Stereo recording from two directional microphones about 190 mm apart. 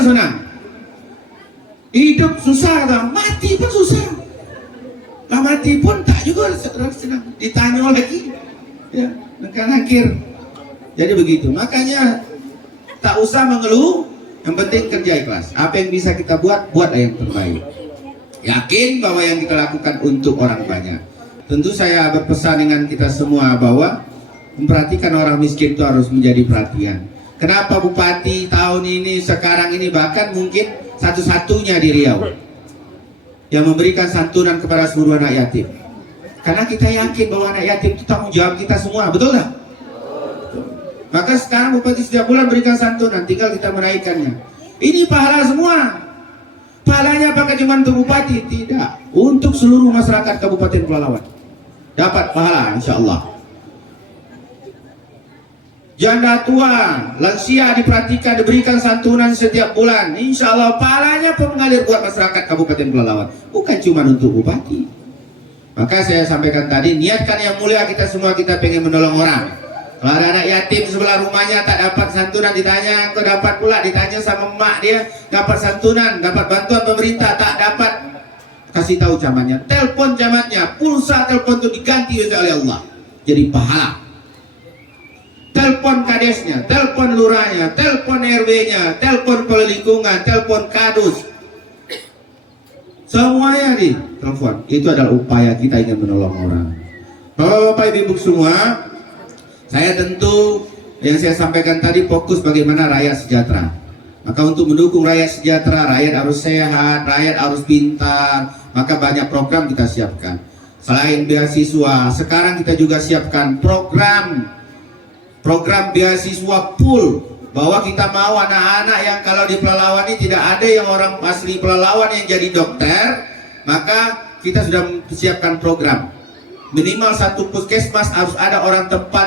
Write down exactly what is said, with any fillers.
Senang. Hidup susah kata, mati pun susah. Nah, mati pun tak juga senang. Ditanya lagi, ya, akan akhir. Jadi begitu. Makanya tak usah mengeluh. Yang penting kerja ikhlas. Apa yang bisa kita buat, buatlah yang terbaik. Yakin bahwa yang kita lakukan untuk orang banyak. Tentu saya berpesan dengan kita semua bahwa memperhatikan orang miskin itu harus menjadi perhatian. Kenapa Bupati tahun ini, sekarang ini, bahkan mungkin satu-satunya di Riau yang memberikan santunan kepada seluruh anak yatim? Karena kita yakin bahwa anak yatim itu tanggung jawab kita semua, betul tak? Maka sekarang Bupati setiap bulan berikan santunan, tinggal kita menaikkannya. Ini pahala semua. Pahalanya apakah cuma untuk Bupati? Tidak, untuk seluruh masyarakat Kabupaten Pelalawan dapat pahala insya Allah. Janda tua, lansia diperhatikan, diberikan santunan setiap bulan. Insya Allah pahalanya pun mengalir buat masyarakat Kabupaten Pelalawan, bukan cuma untuk Bupati. Maka saya sampaikan tadi, niatkan yang mulia, kita semua kita pengen menolong orang. Kalau ada anak yatim sebelah rumahnya tak dapat santunan, ditanya, kau dapat pula, ditanya sama emak dia, dapat santunan, dapat bantuan pemerintah, tak dapat. Kasih tahu camatnya, telepon camatnya, pulsa telepon itu diganti oleh Allah jadi pahala. Telepon kadesnya, telepon lurahnya, telepon R W-nya, telepon kepala lingkungan, telepon kadus, semuanya di telepon. Itu adalah upaya kita ingin menolong orang. Bapak Ibu semua, saya tentu yang saya sampaikan tadi fokus bagaimana rakyat sejahtera. Maka untuk mendukung rakyat sejahtera, rakyat harus sehat, rakyat harus pintar. Maka banyak program kita siapkan. Selain beasiswa, sekarang kita juga siapkan program program beasiswa pool, bahwa kita mau anak-anak yang kalau di Pelalawan ini tidak ada yang orang asli Pelalawan yang jadi dokter, maka kita sudah siapkan program. Minimal satu puskesmas harus ada orang tempat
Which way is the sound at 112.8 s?
35° right (ahead or behind).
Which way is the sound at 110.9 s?
35° right (ahead or behind).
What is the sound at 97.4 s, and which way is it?
A man's voice, 35° right (ahead or behind).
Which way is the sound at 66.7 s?
35° right (ahead or behind).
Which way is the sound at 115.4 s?
35° right (ahead or behind).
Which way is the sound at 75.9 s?
35° right (ahead or behind).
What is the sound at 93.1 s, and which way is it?
A man's voice, 35° right (ahead or behind).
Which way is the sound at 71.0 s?
35° right (ahead or behind).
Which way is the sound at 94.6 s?
35° right (ahead or behind).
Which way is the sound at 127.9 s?
35° right (ahead or behind).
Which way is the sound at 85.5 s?
35° right (ahead or behind).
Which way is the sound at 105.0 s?
35° right (ahead or behind).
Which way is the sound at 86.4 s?
35° right (ahead or behind).